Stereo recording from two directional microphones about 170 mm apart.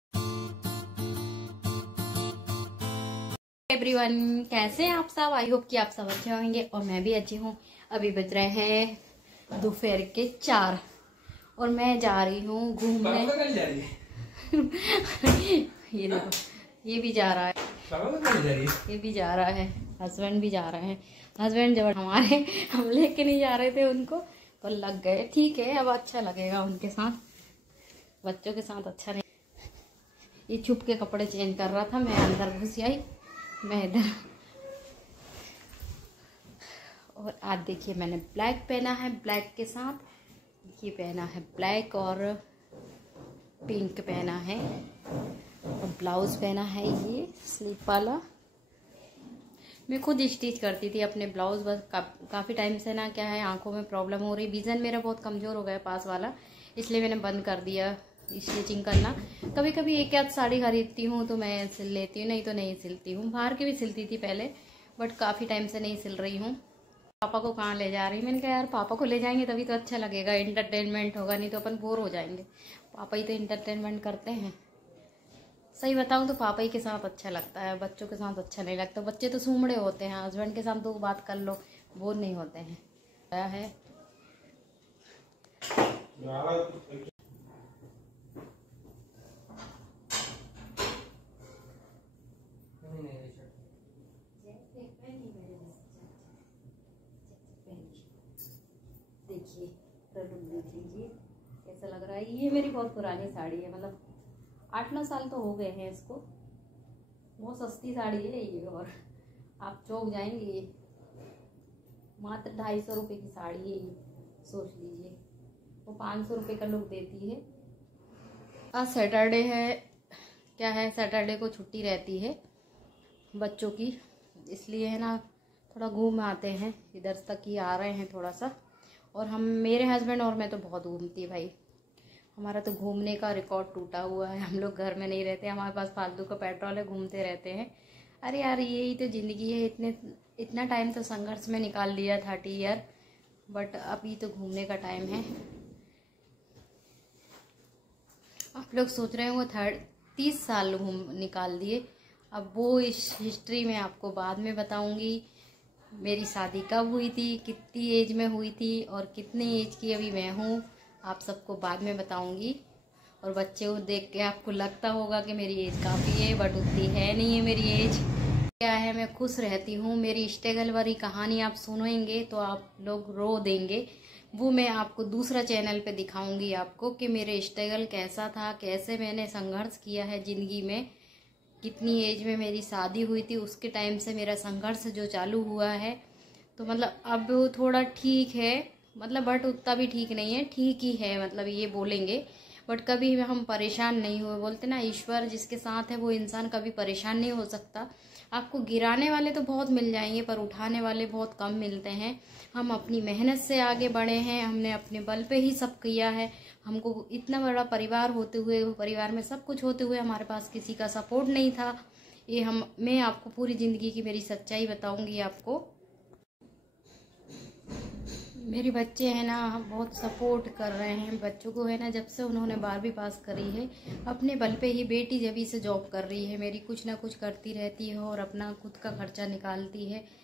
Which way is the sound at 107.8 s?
Centre (ahead or behind).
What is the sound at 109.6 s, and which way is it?
A woman's voice, centre (ahead or behind).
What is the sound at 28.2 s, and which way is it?
A woman's voice, 5° right (ahead or behind).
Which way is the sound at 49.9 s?
Centre (ahead or behind).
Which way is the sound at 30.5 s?
10° right (ahead or behind).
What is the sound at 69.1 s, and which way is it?
A woman's voice, 5° right (ahead or behind).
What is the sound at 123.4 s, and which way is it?
A woman's voice, 10° right (ahead or behind).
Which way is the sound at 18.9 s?
5° left (ahead or behind).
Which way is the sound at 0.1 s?
30° right (ahead or behind).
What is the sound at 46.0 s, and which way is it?
A woman's voice, 10° right (ahead or behind).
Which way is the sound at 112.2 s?
Centre (ahead or behind).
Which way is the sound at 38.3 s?
Centre (ahead or behind).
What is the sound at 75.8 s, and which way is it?
A woman's voice, centre (ahead or behind).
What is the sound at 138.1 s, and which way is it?
A woman's voice, 5° right (ahead or behind).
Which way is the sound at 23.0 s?
10° right (ahead or behind).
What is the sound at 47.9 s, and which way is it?
Speech, 25° right (ahead or behind).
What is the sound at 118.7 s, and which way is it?
A woman's voice, centre (ahead or behind).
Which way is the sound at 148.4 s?
Centre (ahead or behind).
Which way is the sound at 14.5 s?
5° right (ahead or behind).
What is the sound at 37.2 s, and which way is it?
A woman's voice, 15° right (ahead or behind).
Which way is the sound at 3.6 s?
5° right (ahead or behind).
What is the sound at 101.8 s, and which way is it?
A woman's voice, centre (ahead or behind).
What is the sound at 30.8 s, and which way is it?
A woman's voice, centre (ahead or behind).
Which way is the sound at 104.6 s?
Centre (ahead or behind).